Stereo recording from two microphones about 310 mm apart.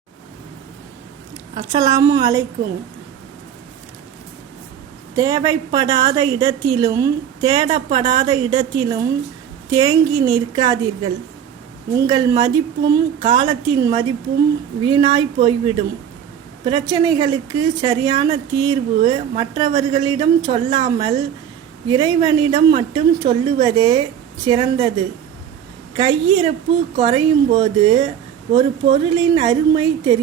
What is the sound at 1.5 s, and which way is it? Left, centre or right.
A woman's voice, centre.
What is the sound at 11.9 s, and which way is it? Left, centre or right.
A woman's voice, centre.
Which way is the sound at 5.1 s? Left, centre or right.
Centre.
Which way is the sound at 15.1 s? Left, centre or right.
Centre.